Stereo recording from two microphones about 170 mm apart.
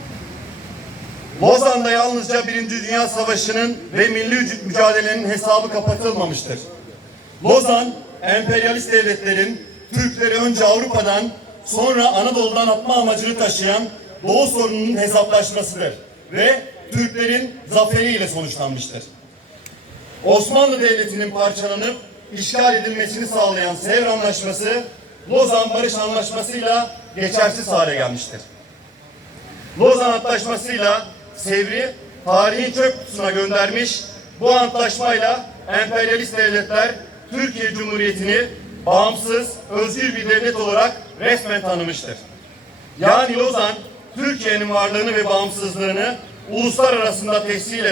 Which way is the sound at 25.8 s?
15° right (ahead or behind).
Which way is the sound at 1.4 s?
20° left (ahead or behind).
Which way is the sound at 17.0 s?
40° right (ahead or behind).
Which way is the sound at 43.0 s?
5° left (ahead or behind).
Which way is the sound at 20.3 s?
35° right (ahead or behind).